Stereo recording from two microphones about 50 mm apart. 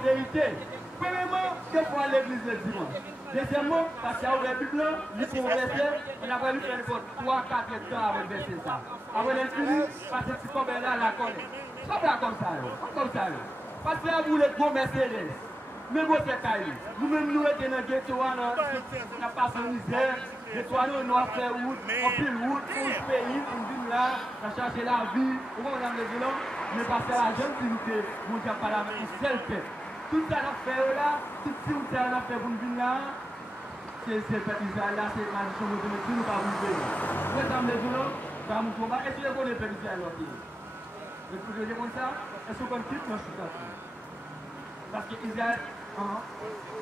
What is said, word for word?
Vérité. Premièrement, c'est pour l'église le dimanche. Deuxièmement, parce qu'il y a un Bible, il faut verser, on a voulu faire trois quatre temps avant de verser ça. Avant de finir, parce que tu peux là, la connaître. Ça va comme ça, comme ça. Parce que là, vous êtes bon Mercedes. Mais vous êtes caillou. Nous-mêmes, nous étions dans le ghetto, on a passé en misère. Les toits, nous avons fait route, on pile route, pour le pays, pour venir là, on a cherché la vie. On a des violons, mais parce que la jeune fille, mon Dieu, pas la même, seule paix. Tout ça, on a fait là, tout ce qu'on a fait pour venir là, c'est le peuple Israël là, c'est ma chose de tout nous pas bouger. Vous êtes des violons, dans mon combat, est-ce que vous connaissez le peuple Israël là? Est-ce que vous connaissez ça? Est-ce que vous connaissez tout? Non, je suis pas sûr. Parce que Israël,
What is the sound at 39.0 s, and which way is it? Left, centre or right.
A man's voice, centre.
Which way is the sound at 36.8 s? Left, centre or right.
Left.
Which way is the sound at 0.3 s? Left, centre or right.
Centre.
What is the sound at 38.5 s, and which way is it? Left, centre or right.
Speech, centre.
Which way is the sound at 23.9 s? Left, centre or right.
Centre.